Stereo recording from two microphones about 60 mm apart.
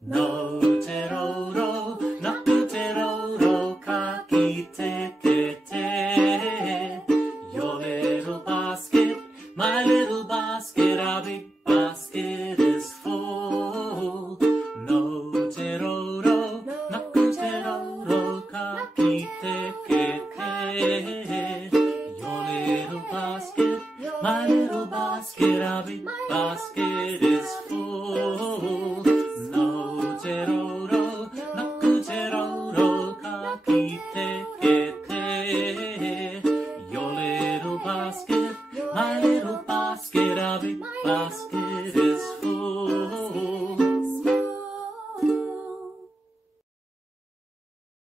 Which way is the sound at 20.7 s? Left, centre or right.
Centre.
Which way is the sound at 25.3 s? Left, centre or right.
Centre.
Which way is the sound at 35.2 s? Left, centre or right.
Centre.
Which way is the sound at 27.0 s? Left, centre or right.
Centre.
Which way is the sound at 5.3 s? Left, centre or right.
Centre.